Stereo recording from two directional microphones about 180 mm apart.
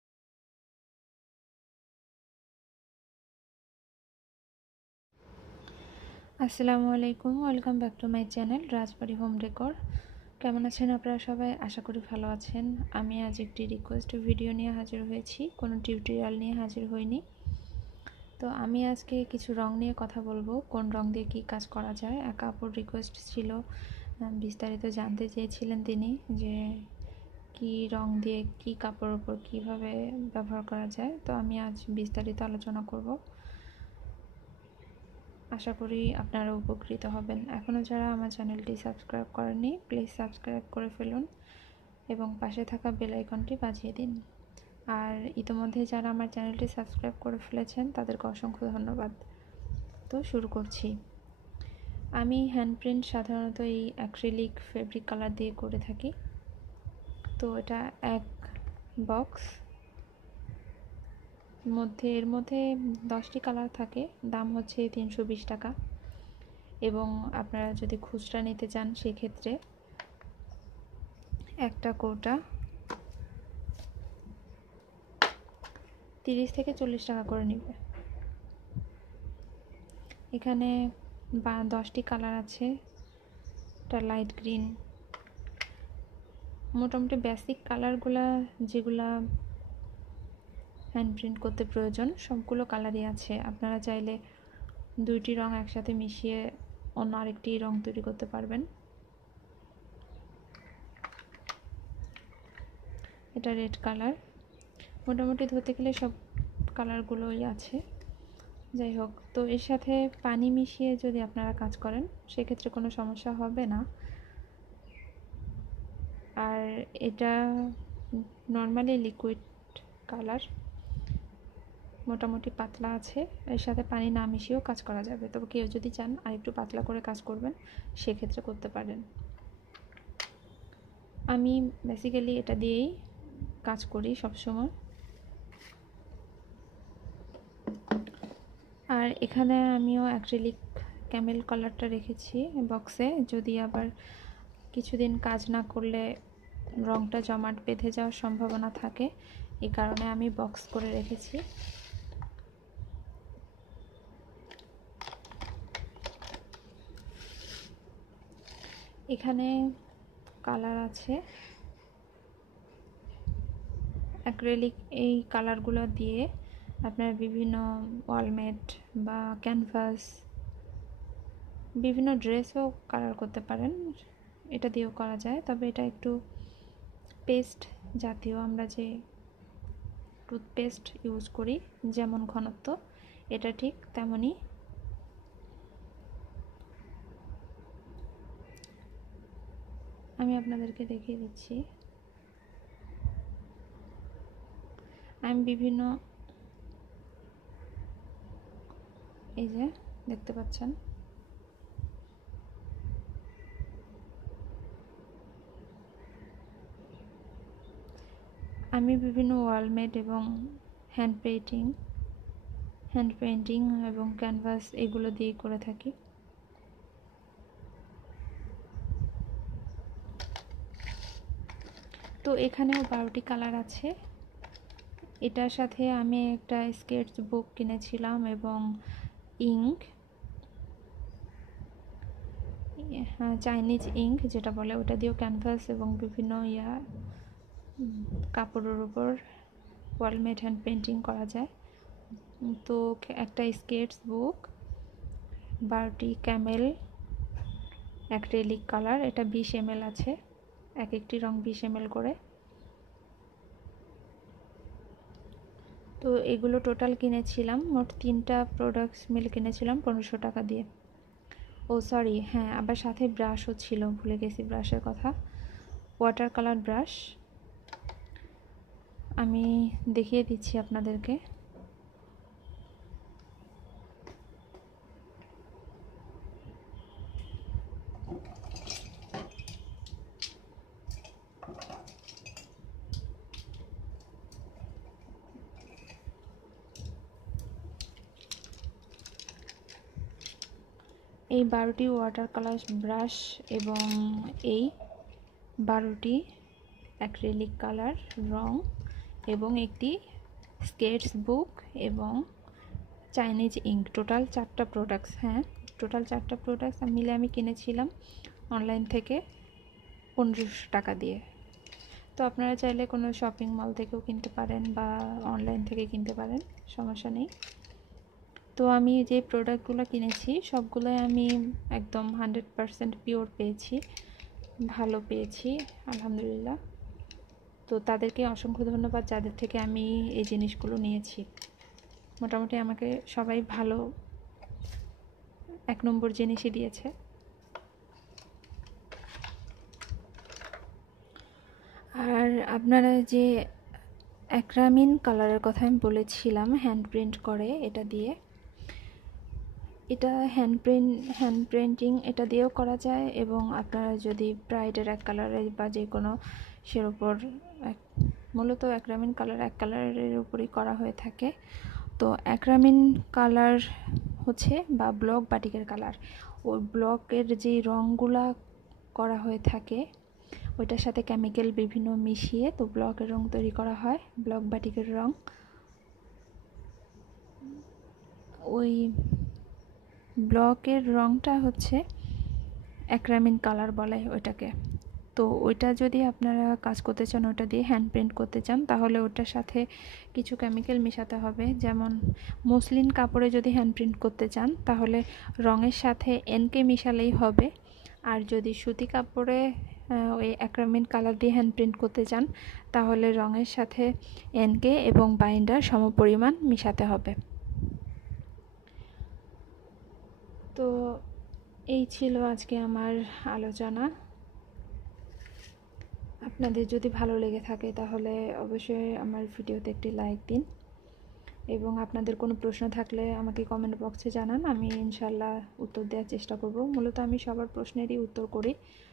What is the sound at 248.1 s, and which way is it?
A woman's voice, 40° right (ahead or behind).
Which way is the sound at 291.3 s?
35° right (ahead or behind).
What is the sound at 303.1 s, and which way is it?
A woman's voice, 45° right (ahead or behind).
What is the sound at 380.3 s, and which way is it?
Speech, 50° right (ahead or behind).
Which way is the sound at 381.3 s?
50° right (ahead or behind).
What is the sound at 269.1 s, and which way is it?
A woman's voice, 40° right (ahead or behind).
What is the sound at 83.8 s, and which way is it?
A woman's voice, 40° right (ahead or behind).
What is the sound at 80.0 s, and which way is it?
A woman's voice, 40° right (ahead or behind).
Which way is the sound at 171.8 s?
35° right (ahead or behind).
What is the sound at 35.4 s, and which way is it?
A woman's voice, 35° right (ahead or behind).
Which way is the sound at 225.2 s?
40° right (ahead or behind).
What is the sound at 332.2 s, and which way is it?
A woman's voice, 35° right (ahead or behind).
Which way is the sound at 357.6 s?
45° right (ahead or behind).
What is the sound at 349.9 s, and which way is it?
Speech, 45° right (ahead or behind).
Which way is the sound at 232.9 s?
35° right (ahead or behind).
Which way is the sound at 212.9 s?
40° right (ahead or behind).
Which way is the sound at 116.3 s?
35° right (ahead or behind).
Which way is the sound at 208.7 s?
40° right (ahead or behind).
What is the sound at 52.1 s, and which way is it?
A woman's voice, 35° right (ahead or behind).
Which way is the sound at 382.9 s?
50° right (ahead or behind).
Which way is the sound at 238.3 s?
40° right (ahead or behind).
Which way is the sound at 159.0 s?
35° right (ahead or behind).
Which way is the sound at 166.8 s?
40° right (ahead or behind).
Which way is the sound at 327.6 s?
35° right (ahead or behind).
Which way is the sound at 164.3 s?
40° right (ahead or behind).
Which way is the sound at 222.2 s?
40° right (ahead or behind).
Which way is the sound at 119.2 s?
35° right (ahead or behind).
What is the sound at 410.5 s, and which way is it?
A woman's voice, 40° right (ahead or behind).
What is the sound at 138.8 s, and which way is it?
A woman's voice, 40° right (ahead or behind).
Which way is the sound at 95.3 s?
35° right (ahead or behind).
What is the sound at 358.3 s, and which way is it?
A woman's voice, 35° right (ahead or behind).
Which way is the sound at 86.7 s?
30° right (ahead or behind).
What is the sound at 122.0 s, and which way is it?
A woman's voice, 35° right (ahead or behind).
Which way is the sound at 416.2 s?
40° right (ahead or behind).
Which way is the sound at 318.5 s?
40° right (ahead or behind).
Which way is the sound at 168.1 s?
40° right (ahead or behind).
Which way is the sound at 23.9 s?
40° right (ahead or behind).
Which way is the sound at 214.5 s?
40° right (ahead or behind).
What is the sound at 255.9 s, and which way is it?
A woman's voice, 35° right (ahead or behind).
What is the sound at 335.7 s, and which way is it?
Speech, 35° right (ahead or behind).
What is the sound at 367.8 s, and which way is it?
A woman's voice, 35° right (ahead or behind).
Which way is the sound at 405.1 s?
55° right (ahead or behind).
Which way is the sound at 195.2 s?
40° right (ahead or behind).